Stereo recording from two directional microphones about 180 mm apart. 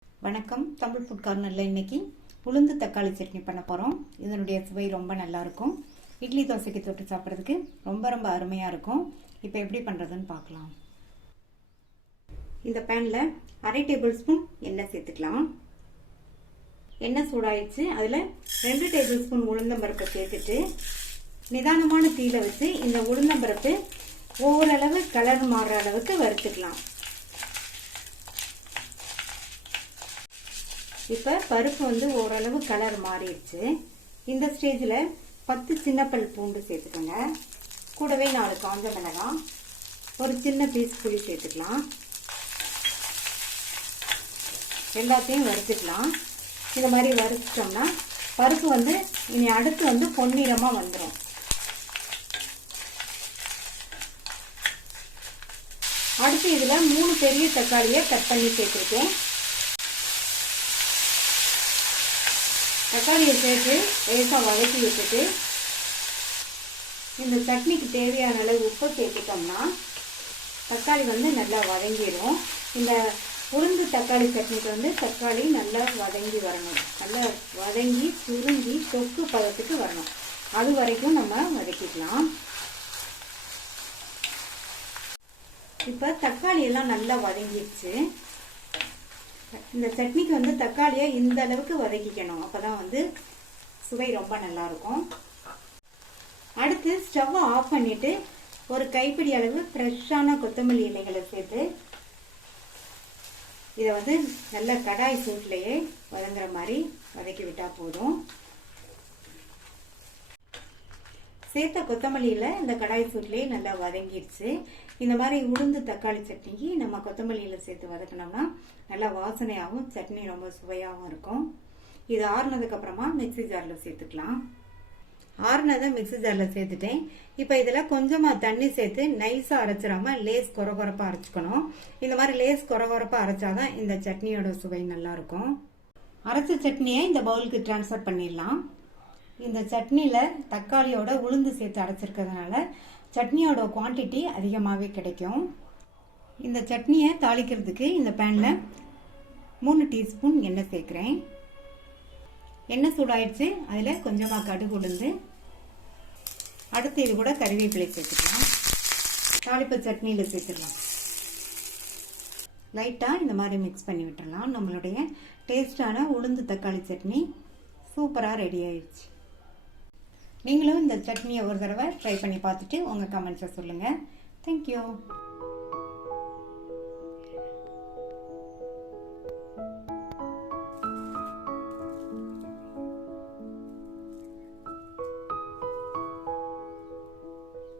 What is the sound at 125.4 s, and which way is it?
A woman's voice, 50° right (ahead or behind).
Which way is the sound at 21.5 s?
40° right (ahead or behind).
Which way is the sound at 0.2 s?
40° right (ahead or behind).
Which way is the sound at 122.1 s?
35° right (ahead or behind).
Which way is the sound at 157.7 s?
15° left (ahead or behind).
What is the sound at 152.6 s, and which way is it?
Speech, 55° right (ahead or behind).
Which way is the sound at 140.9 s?
30° right (ahead or behind).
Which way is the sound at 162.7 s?
40° right (ahead or behind).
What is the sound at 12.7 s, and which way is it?
Speech, 40° right (ahead or behind).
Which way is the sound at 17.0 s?
30° right (ahead or behind).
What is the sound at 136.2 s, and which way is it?
Speech, 30° right (ahead or behind).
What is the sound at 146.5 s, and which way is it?
Speech, 50° right (ahead or behind).